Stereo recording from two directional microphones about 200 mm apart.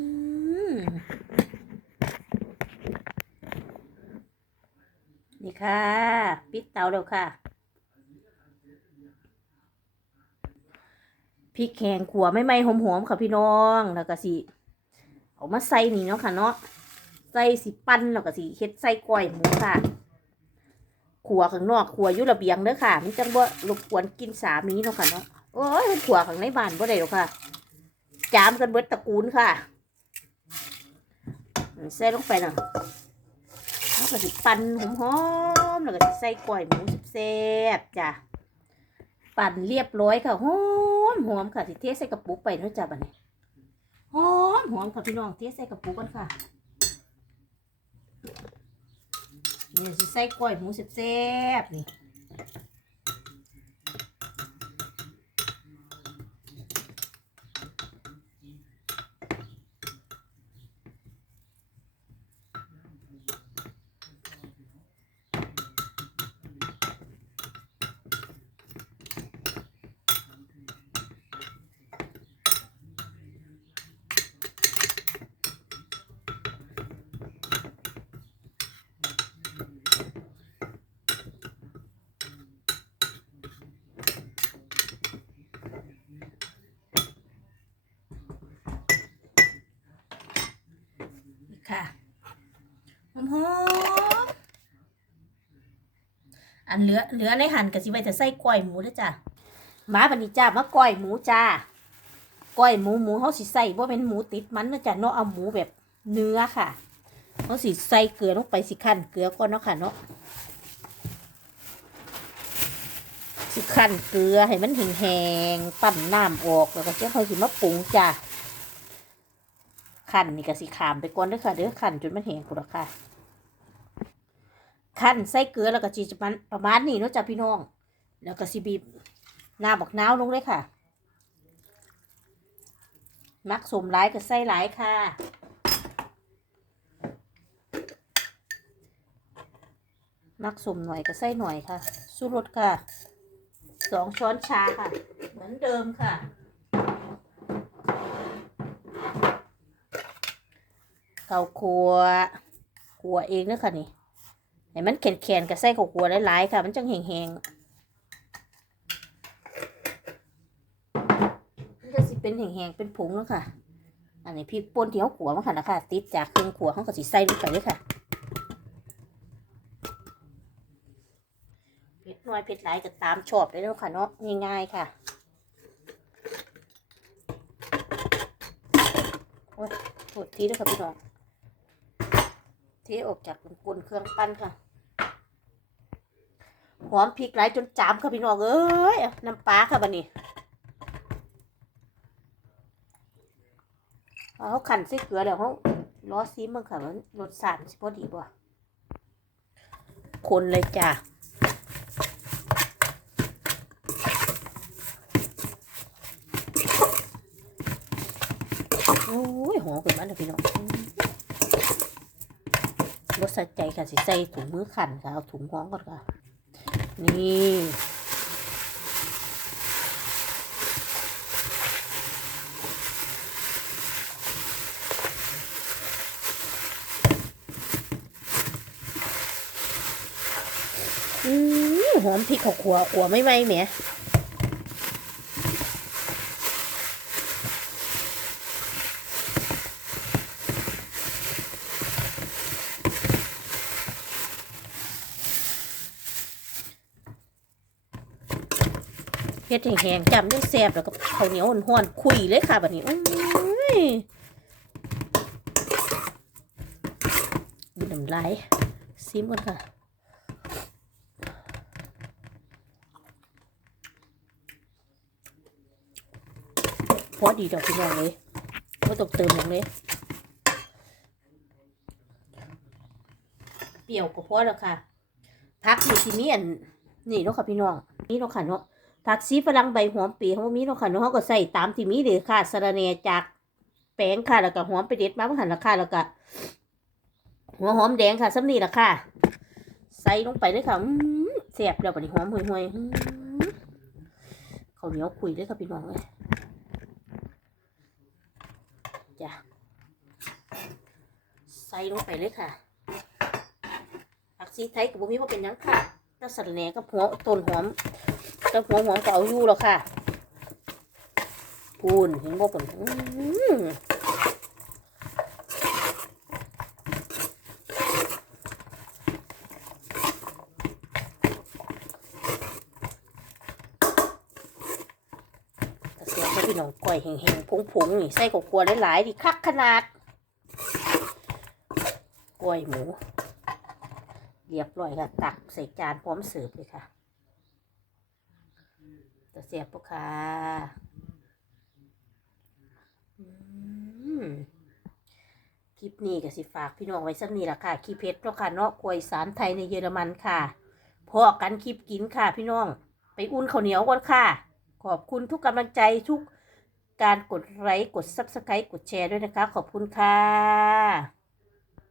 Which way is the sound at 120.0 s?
5° right (ahead or behind).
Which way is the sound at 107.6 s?
45° right (ahead or behind).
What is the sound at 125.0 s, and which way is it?
Speech, 10° right (ahead or behind).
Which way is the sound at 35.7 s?
Centre (ahead or behind).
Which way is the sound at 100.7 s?
5° right (ahead or behind).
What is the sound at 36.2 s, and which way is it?
Speech, centre (ahead or behind).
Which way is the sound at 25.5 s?
5° left (ahead or behind).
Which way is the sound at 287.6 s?
5° right (ahead or behind).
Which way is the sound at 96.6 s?
90° right.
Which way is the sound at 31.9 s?
5° left (ahead or behind).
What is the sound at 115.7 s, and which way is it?
Speech, 25° right (ahead or behind).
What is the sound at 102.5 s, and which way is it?
A woman's voice, 10° right (ahead or behind).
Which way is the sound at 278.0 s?
Centre (ahead or behind).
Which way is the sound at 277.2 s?
20° right (ahead or behind).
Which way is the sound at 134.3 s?
40° right (ahead or behind).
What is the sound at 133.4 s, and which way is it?
Speech, 15° right (ahead or behind).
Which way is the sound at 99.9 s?
15° right (ahead or behind).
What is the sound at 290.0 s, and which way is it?
A woman's voice, 10° right (ahead or behind).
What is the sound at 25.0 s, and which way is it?
Speech, 15° right (ahead or behind).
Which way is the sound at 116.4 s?
10° right (ahead or behind).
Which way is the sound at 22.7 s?
Centre (ahead or behind).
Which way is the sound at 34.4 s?
10° left (ahead or behind).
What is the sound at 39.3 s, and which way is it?
Speech, 5° right (ahead or behind).